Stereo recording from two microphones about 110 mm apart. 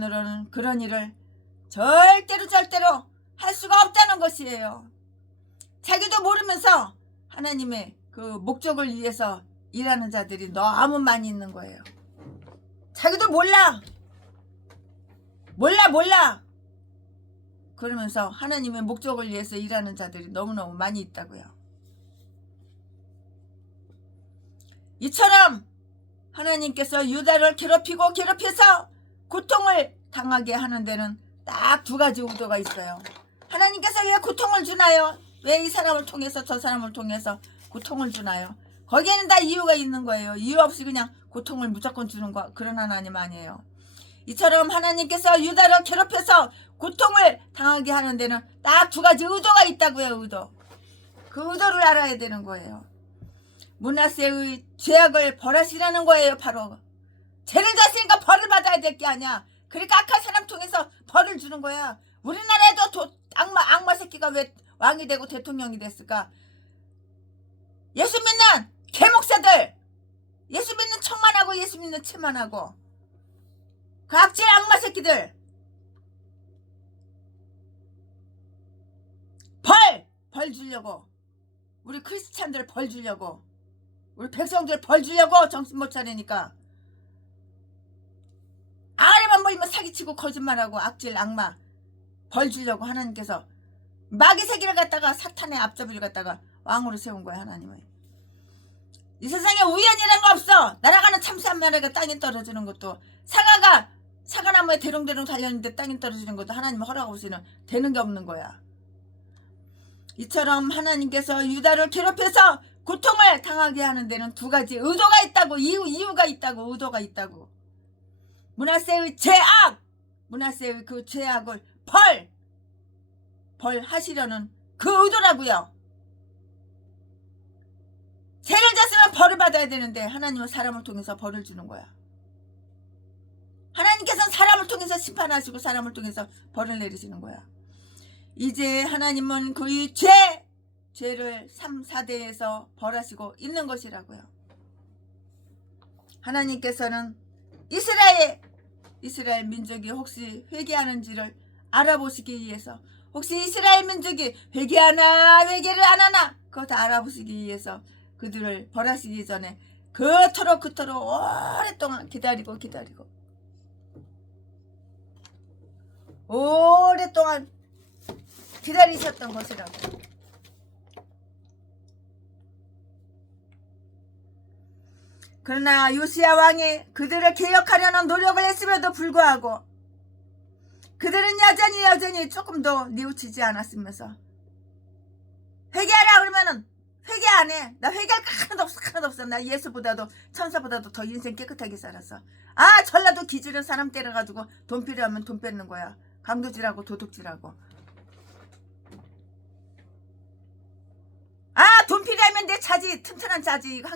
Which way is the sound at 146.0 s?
40° left (ahead or behind).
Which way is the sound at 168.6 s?
35° left (ahead or behind).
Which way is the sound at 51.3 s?
35° left (ahead or behind).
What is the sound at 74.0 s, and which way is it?
Speech, 50° left (ahead or behind).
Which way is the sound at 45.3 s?
55° left (ahead or behind).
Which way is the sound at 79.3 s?
50° left (ahead or behind).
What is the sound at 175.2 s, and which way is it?
Speech, 30° left (ahead or behind).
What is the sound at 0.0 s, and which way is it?
Speech, 55° left (ahead or behind).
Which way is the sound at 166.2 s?
35° left (ahead or behind).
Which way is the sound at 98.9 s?
60° left (ahead or behind).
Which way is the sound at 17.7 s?
55° left (ahead or behind).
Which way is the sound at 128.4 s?
55° left (ahead or behind).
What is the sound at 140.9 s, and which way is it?
Speech, 55° left (ahead or behind).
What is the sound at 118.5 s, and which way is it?
A woman's voice, 60° left (ahead or behind).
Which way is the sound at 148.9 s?
55° left (ahead or behind).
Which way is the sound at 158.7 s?
55° left (ahead or behind).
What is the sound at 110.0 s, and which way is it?
A man's voice, 55° left (ahead or behind).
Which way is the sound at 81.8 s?
50° left (ahead or behind).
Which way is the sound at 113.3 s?
55° left (ahead or behind).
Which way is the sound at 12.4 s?
35° left (ahead or behind).